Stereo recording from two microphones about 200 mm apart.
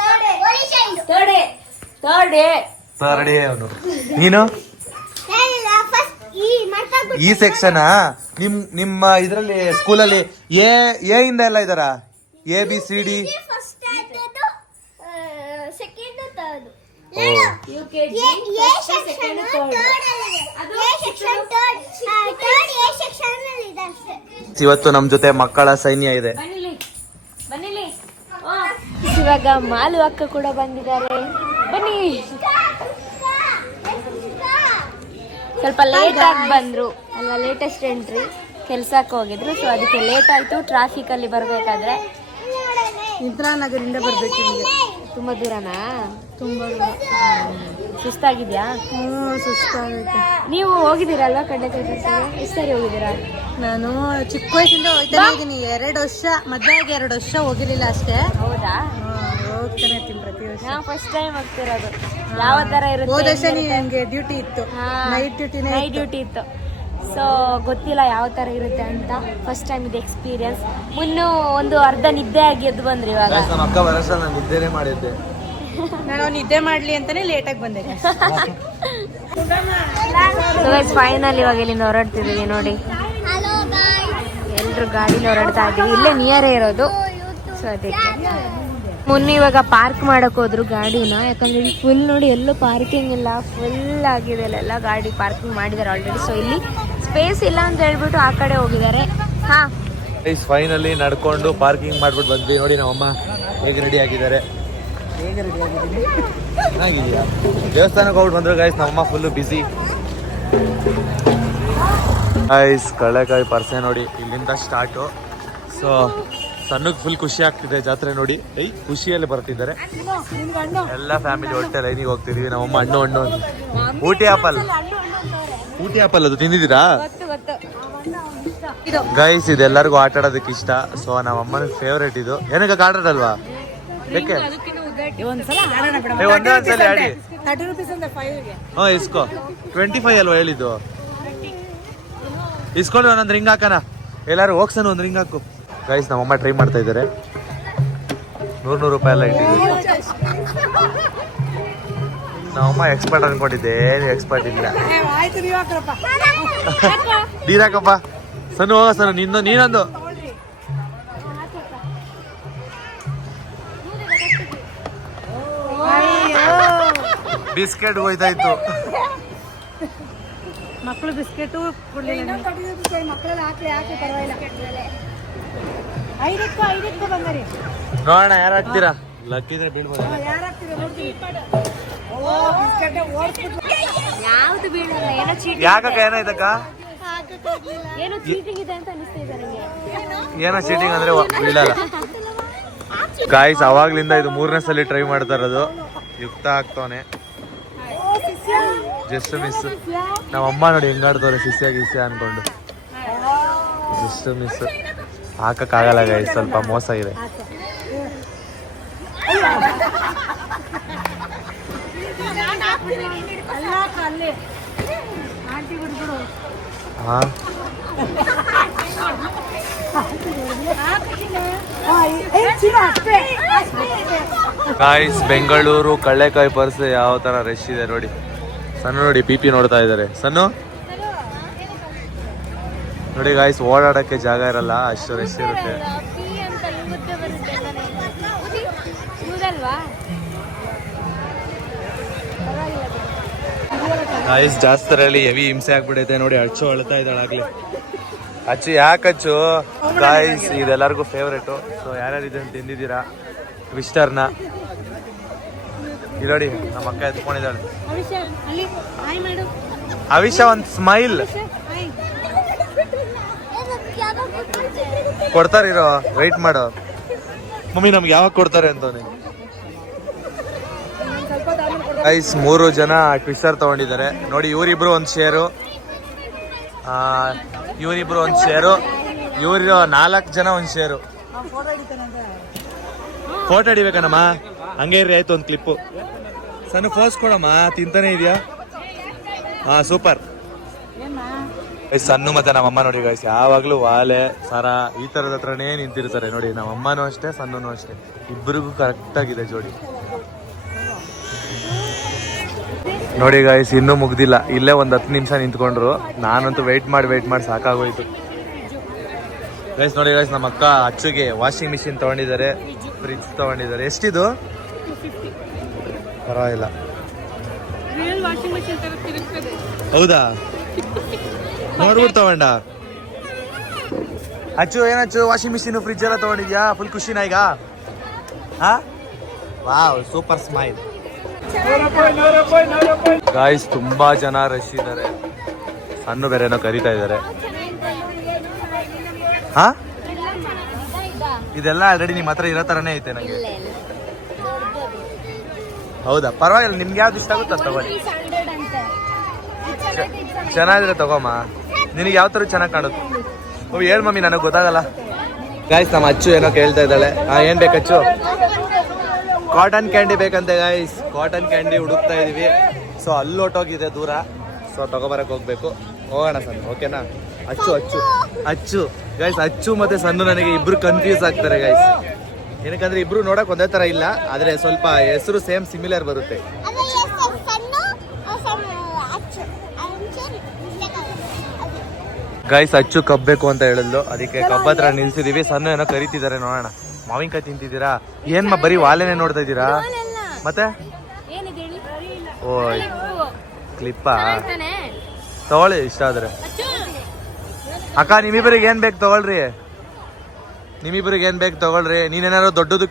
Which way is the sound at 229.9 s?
20° right (ahead or behind).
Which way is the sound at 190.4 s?
10° right (ahead or behind).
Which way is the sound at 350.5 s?
10° right (ahead or behind).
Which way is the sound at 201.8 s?
25° left (ahead or behind).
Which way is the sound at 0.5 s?
50° right (ahead or behind).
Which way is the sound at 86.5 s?
5° right (ahead or behind).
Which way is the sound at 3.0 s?
10° right (ahead or behind).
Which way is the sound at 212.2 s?
Centre (ahead or behind).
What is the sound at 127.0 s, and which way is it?
A woman's voice, 10° right (ahead or behind).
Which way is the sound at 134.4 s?
55° right (ahead or behind).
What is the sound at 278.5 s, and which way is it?
A man's voice, 20° right (ahead or behind).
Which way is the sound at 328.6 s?
10° left (ahead or behind).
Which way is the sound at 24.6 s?
20° right (ahead or behind).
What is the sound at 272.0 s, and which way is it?
A man's voice, 15° right (ahead or behind).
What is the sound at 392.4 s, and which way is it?
Speech, 10° right (ahead or behind).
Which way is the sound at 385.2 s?
5° right (ahead or behind).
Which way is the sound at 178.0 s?
25° right (ahead or behind).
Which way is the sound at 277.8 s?
Centre (ahead or behind).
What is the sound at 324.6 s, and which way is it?
A man's voice, 15° right (ahead or behind).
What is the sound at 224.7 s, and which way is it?
Speech, centre (ahead or behind).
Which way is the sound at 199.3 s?
Centre (ahead or behind).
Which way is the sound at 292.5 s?
45° right (ahead or behind).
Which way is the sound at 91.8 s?
50° left (ahead or behind).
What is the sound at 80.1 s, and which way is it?
A woman's voice, 15° right (ahead or behind).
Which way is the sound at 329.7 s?
25° left (ahead or behind).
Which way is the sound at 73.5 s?
20° left (ahead or behind).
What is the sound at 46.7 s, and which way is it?
A child's voice, 35° left (ahead or behind).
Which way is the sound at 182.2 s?
60° right (ahead or behind).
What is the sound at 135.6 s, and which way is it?
Speech, 50° right (ahead or behind).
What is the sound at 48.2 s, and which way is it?
A woman's voice, 10° right (ahead or behind).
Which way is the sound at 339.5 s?
15° right (ahead or behind).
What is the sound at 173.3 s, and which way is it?
A woman's voice, 55° right (ahead or behind).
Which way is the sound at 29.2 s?
Centre (ahead or behind).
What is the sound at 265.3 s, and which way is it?
A man's voice, 5° right (ahead or behind).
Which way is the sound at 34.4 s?
35° left (ahead or behind).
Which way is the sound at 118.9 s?
25° right (ahead or behind).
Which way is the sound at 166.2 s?
35° right (ahead or behind).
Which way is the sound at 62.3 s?
10° right (ahead or behind).